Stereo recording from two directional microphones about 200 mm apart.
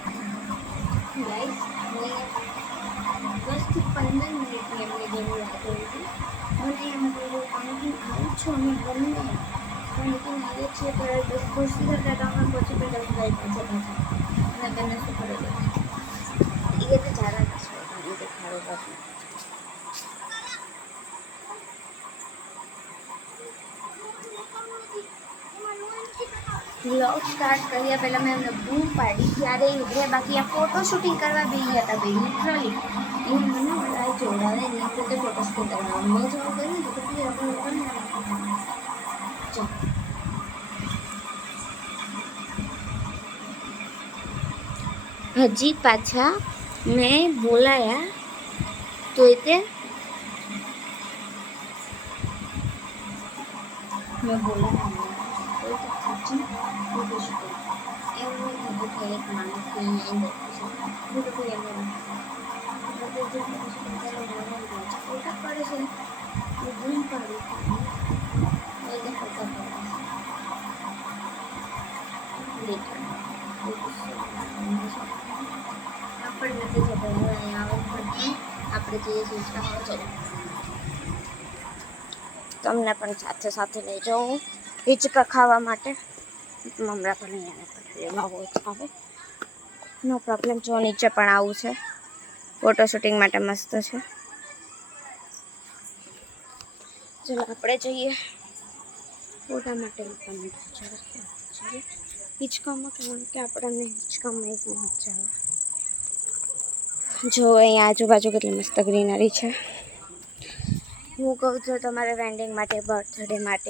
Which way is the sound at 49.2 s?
5° left (ahead or behind).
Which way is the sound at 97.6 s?
30° left (ahead or behind).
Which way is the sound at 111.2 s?
5° left (ahead or behind).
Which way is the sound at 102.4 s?
25° left (ahead or behind).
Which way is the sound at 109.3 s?
10° left (ahead or behind).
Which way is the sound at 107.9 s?
Centre (ahead or behind).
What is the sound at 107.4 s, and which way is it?
Speech, 30° left (ahead or behind).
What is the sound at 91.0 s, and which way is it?
Speech, 10° left (ahead or behind).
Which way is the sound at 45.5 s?
Centre (ahead or behind).